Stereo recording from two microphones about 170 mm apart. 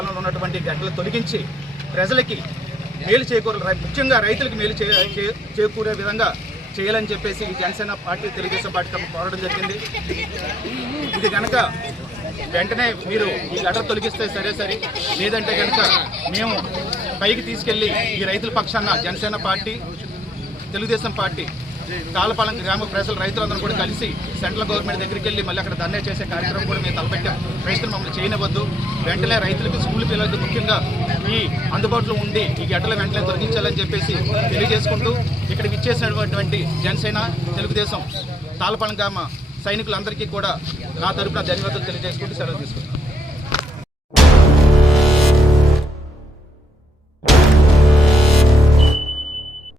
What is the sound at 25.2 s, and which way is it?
A man's voice, centre (ahead or behind).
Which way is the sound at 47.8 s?
Centre (ahead or behind).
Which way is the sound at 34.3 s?
40° right (ahead or behind).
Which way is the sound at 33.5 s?
Centre (ahead or behind).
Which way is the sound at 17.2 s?
Centre (ahead or behind).